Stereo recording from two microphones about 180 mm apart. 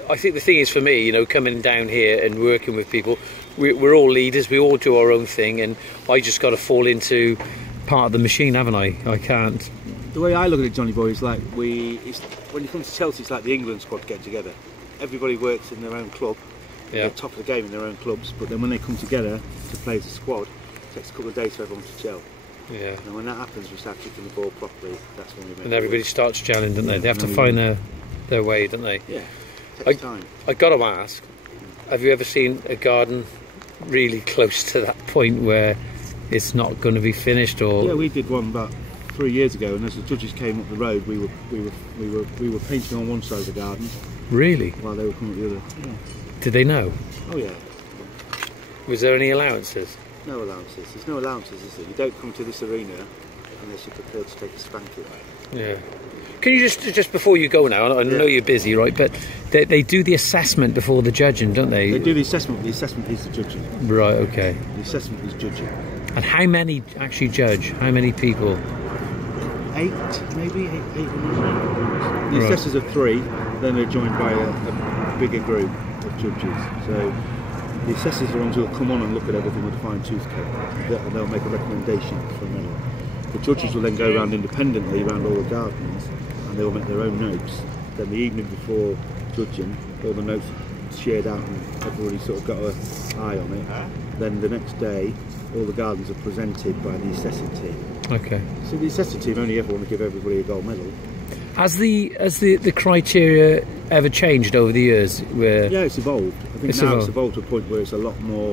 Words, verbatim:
I think the thing is for me, you know, coming down here and working with people, we, we're all leaders, we all do our own thing, and I just got to fall into part of the machine, haven't I? I can't. The way I look at it, Johnny Boy, is like we, it's, when you come to Chelsea, it's like the England squad getting together. Everybody works in their own club, yeah. They're top of the game in their own clubs, but then when they come together to play as a squad, it takes a couple of days for everyone to gel. Yeah. And when that happens, we start kicking the ball properly. That's when we make. And everybody starts gelling, don't they? Yeah, they have to find their their way, don't they? Yeah. It takes I, time. I got to ask, have you ever seen a garden really close to that point where it's not going to be finished? Or yeah, we did one about three years ago, and as the judges came up the road, we were we were we were we were painting on one side of the garden. Really? While they were coming up the other. Yeah. Did they know? Oh yeah. Was there any allowances? No allowances. There's no allowances, is there? You don't come to this arena unless you're prepared to take a spanking. Yeah. Can you just, just before you go now, I know yeah. you're busy, right, but they, they do the assessment before the judging, don't they? They do the assessment, but the assessment is the judging. Right, okay. The assessment is judging. And how many actually judge? How many people? Eight, maybe? Eight, eight or nine. The right. assessors are three, then they're joined by a, a bigger group of judges. So the assessors are the ones who will come on and look at everything with a fine-tooth comb, and they'll make a recommendation for me. The judges will then go around independently around all the gardens, and they will make their own notes. Then the evening before judging, all the notes are shared out and everybody sort of got an eye on it. Then the next day, all the gardens are presented by the assessing team. Okay. So the assessing team only ever want to give everybody a gold medal. Has the has the, the criteria ever changed over the years? Where yeah, it's evolved. I think it's now evolved. it's evolved to a point where it's a lot more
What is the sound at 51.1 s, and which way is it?
Speech, 15° left (ahead or behind).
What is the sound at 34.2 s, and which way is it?
Speech, 55° left (ahead or behind).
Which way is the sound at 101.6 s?
55° left (ahead or behind).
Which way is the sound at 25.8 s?
55° left (ahead or behind).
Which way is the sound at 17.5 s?
20° left (ahead or behind).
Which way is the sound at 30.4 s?
55° left (ahead or behind).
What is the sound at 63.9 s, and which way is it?
Speech, 60° left (ahead or behind).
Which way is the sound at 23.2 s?
20° left (ahead or behind).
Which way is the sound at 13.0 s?
15° left (ahead or behind).